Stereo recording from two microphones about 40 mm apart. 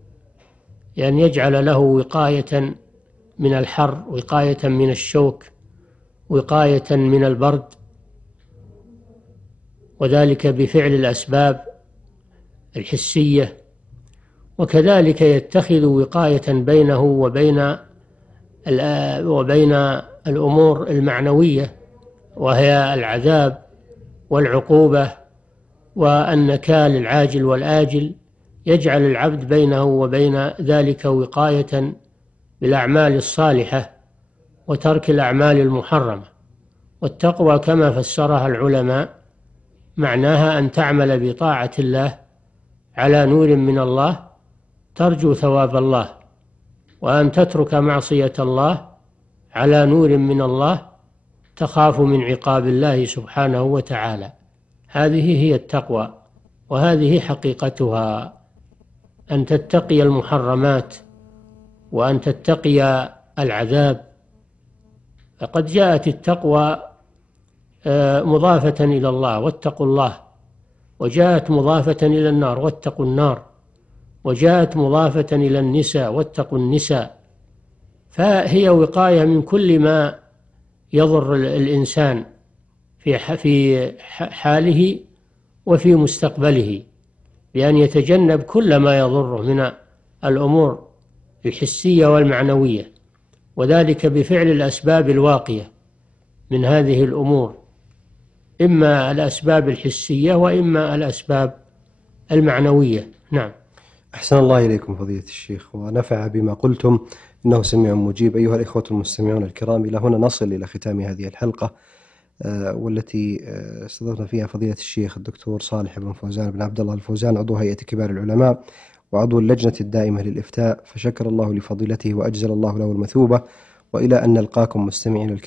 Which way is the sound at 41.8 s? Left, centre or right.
Right.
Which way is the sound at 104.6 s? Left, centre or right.
Right.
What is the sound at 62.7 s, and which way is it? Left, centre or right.
A man's voice, right.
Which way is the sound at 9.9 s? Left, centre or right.
Right.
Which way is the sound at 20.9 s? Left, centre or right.
Right.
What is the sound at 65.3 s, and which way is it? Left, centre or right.
A man's voice, right.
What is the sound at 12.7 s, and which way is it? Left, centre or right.
A man's voice, right.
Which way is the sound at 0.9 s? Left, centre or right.
Right.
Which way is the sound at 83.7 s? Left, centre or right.
Right.